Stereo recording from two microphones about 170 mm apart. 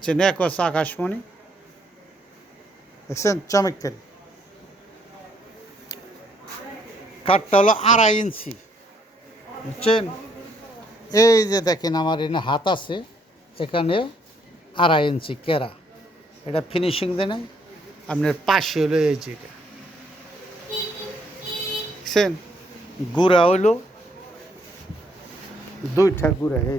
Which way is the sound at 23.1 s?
30° left (ahead or behind).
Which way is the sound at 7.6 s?
50° left (ahead or behind).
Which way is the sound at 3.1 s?
15° left (ahead or behind).